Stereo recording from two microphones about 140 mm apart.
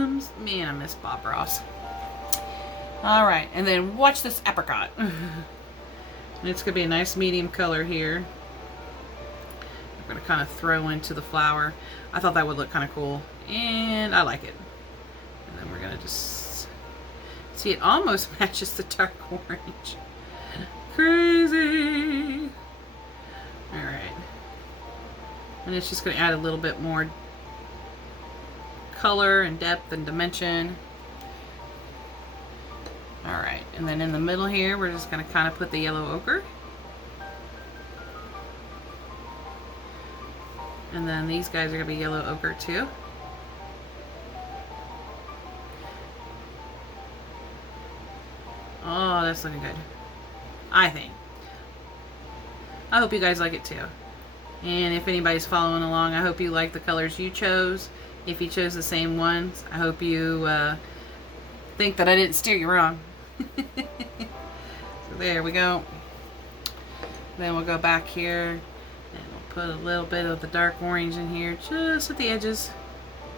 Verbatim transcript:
Man, I miss Bob Ross. All right, and then watch this apricot. It's gonna be a nice medium color here. I'm gonna kind of throw into the flower. I thought that would look kind of cool, and I like it. And then we're gonna just see, it almost matches the dark orange. Crazy. All right, and it's just gonna add a little bit more color and depth and dimension. All right, and then in the middle here, we're just going to kind of put the yellow ochre. And then these guys are going to be yellow ochre too. Oh, that's looking good, I think. I hope you guys like it too. And if anybody's following along, I hope you like the colors you chose. If you chose the same ones, I hope you uh, think that I didn't steer you wrong. So there we go. Then we'll go back here and we'll put a little bit of the dark orange in here just at the edges.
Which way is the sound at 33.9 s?
30° left (ahead or behind).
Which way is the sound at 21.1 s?
5° left (ahead or behind).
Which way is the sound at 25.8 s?
5° left (ahead or behind).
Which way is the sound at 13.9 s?
5° left (ahead or behind).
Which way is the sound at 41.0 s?
5° left (ahead or behind).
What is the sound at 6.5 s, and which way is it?
Speech, 5° left (ahead or behind).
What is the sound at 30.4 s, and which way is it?
Speech, 30° left (ahead or behind).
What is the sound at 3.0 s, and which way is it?
Speech, 25° left (ahead or behind).